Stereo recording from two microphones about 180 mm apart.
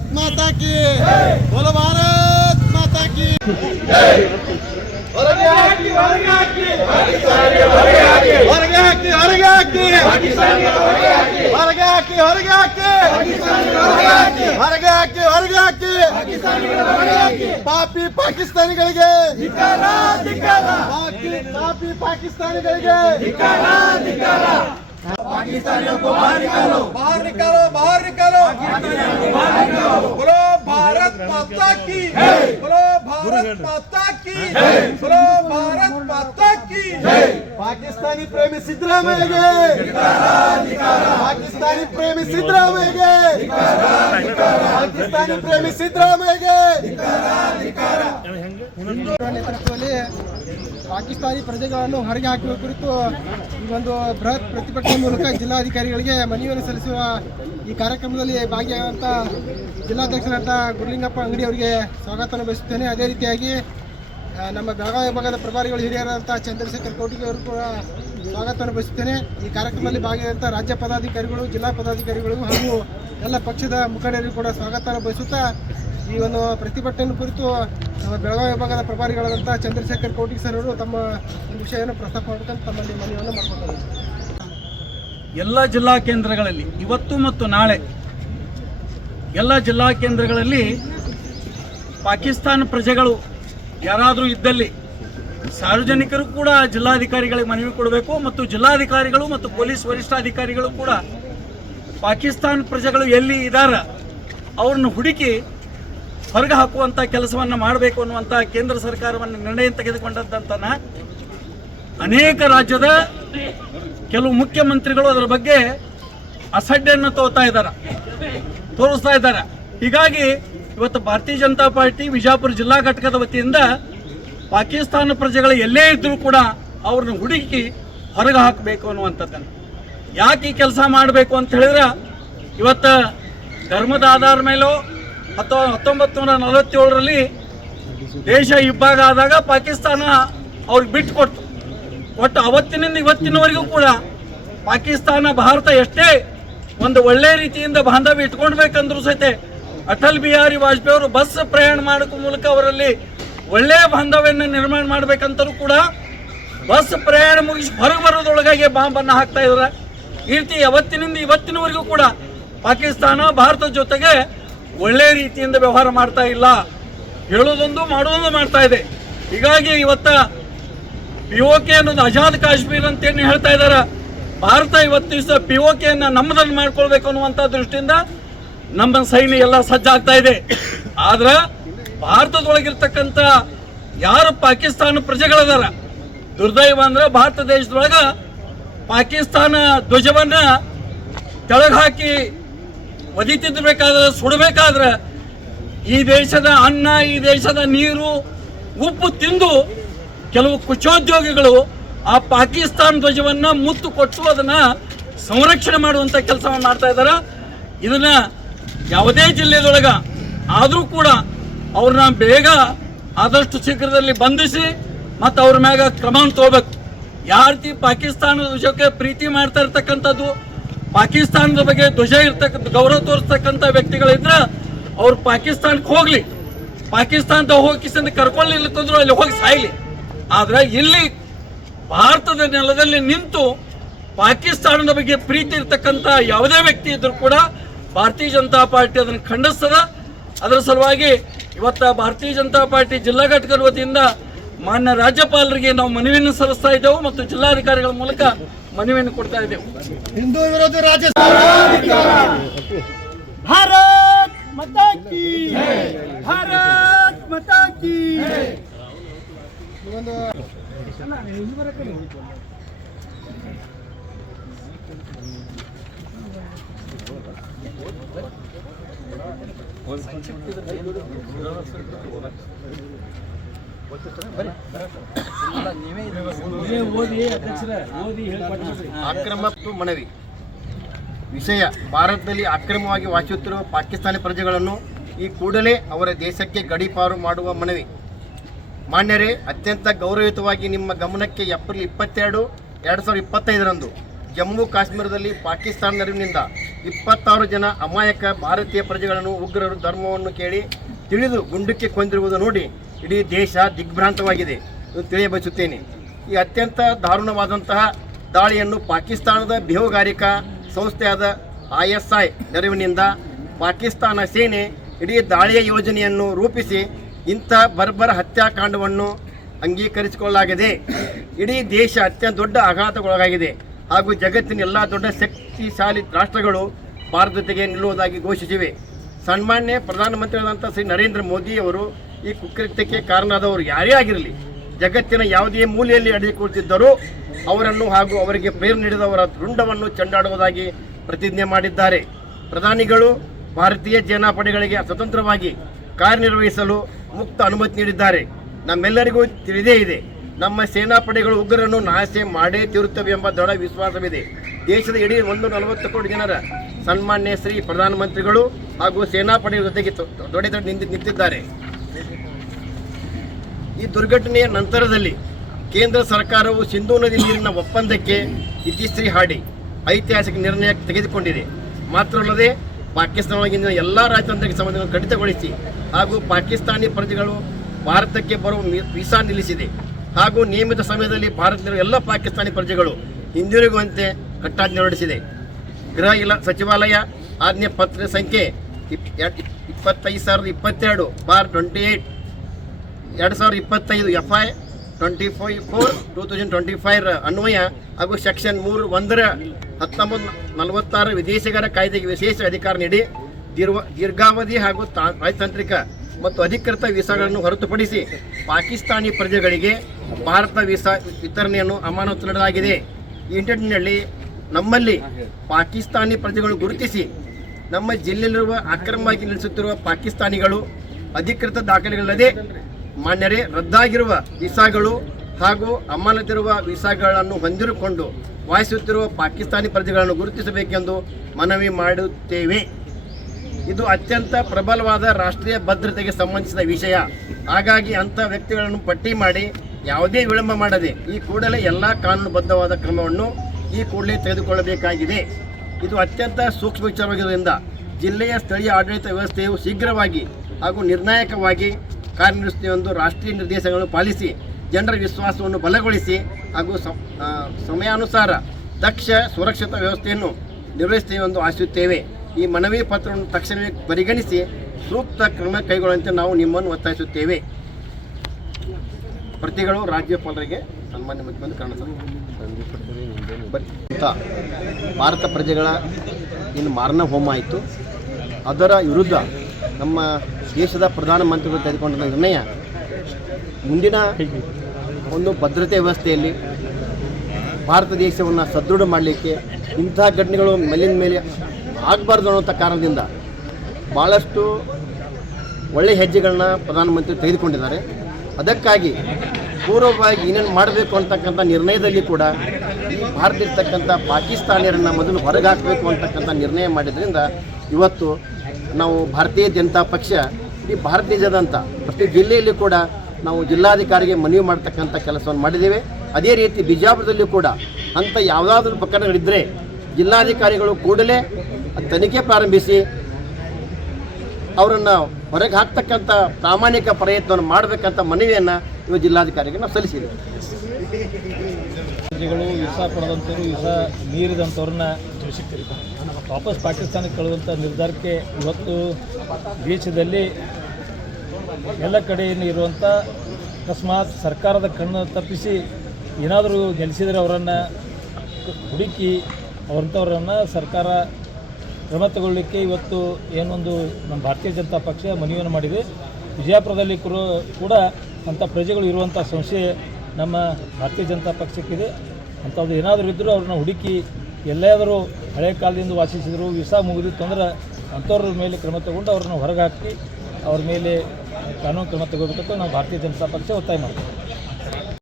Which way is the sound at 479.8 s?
30° right (ahead or behind).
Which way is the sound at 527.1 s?
25° right (ahead or behind).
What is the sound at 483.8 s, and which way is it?
Speech, 30° right (ahead or behind).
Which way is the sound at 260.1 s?
25° left (ahead or behind).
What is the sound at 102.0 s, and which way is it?
Speech, 10° right (ahead or behind).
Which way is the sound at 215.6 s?
Centre (ahead or behind).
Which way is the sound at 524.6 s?
30° right (ahead or behind).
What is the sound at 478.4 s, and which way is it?
Speech, 30° right (ahead or behind).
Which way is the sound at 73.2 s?
10° right (ahead or behind).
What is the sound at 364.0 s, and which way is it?
A man's voice, centre (ahead or behind).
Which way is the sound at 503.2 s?
30° right (ahead or behind).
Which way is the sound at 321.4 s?
Centre (ahead or behind).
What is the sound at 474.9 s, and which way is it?
Speech, 30° right (ahead or behind).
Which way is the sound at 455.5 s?
Centre (ahead or behind).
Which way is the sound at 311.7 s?
Centre (ahead or behind).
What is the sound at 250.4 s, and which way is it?
A man's voice, 40° right (ahead or behind).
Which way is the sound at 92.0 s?
5° right (ahead or behind).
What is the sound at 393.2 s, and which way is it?
A man's voice, 5° left (ahead or behind).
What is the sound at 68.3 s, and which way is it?
Speech, 5° left (ahead or behind).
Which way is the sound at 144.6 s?
5° right (ahead or behind).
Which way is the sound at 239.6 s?
Centre (ahead or behind).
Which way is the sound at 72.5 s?
10° left (ahead or behind).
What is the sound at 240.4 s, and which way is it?
Speech, centre (ahead or behind).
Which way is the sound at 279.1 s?
Centre (ahead or behind).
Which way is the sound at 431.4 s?
5° left (ahead or behind).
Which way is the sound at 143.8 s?
Centre (ahead or behind).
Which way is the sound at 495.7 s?
30° right (ahead or behind).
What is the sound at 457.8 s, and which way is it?
Speech, centre (ahead or behind).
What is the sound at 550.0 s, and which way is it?
Speech, 30° right (ahead or behind).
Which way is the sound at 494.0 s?
30° right (ahead or behind).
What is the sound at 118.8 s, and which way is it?
Speech, centre (ahead or behind).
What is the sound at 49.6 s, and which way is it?
Speech, 5° right (ahead or behind).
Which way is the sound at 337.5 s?
Centre (ahead or behind).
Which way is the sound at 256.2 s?
15° left (ahead or behind).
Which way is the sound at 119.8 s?
Centre (ahead or behind).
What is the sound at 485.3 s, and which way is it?
Speech, 30° right (ahead or behind).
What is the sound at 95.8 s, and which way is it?
Speech, 5° right (ahead or behind).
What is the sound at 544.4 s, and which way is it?
A man's voice, 25° right (ahead or behind).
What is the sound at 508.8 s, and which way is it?
A man's voice, 30° right (ahead or behind).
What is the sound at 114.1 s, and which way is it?
Speech, 5° right (ahead or behind).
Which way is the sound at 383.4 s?
Centre (ahead or behind).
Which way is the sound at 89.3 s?
10° right (ahead or behind).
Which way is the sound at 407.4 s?
Centre (ahead or behind).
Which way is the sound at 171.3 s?
Centre (ahead or behind).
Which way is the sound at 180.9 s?
Centre (ahead or behind).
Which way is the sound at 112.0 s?
5° right (ahead or behind).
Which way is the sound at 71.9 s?
10° right (ahead or behind).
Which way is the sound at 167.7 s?
Centre (ahead or behind).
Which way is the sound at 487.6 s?
30° right (ahead or behind).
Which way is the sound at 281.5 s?
5° left (ahead or behind).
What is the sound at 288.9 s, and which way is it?
Speech, 5° left (ahead or behind).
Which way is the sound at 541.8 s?
20° right (ahead or behind).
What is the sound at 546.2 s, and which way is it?
A man's voice, 25° right (ahead or behind).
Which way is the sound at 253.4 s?
10° left (ahead or behind).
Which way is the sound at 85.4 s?
15° right (ahead or behind).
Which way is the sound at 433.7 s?
5° left (ahead or behind).